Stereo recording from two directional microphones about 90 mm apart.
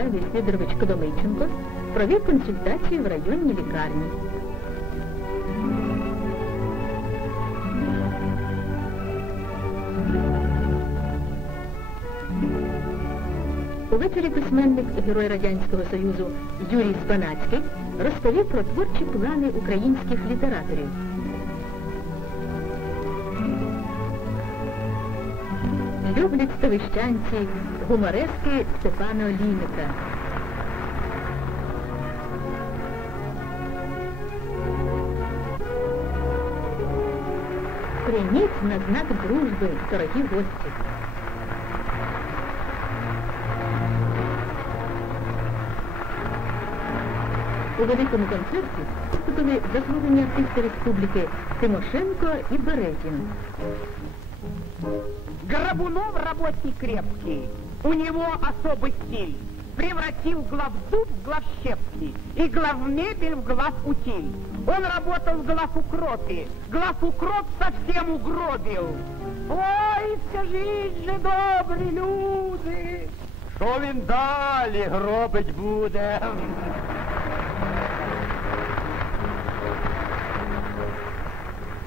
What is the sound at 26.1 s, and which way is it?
Speech, 15° left (ahead or behind).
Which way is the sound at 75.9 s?
20° left (ahead or behind).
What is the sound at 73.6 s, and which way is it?
A man's voice, 15° left (ahead or behind).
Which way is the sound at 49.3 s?
15° left (ahead or behind).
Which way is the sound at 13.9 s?
15° left (ahead or behind).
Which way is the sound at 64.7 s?
10° left (ahead or behind).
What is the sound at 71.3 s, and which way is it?
Music, centre (ahead or behind).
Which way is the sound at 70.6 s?
15° left (ahead or behind).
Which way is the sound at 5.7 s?
20° left (ahead or behind).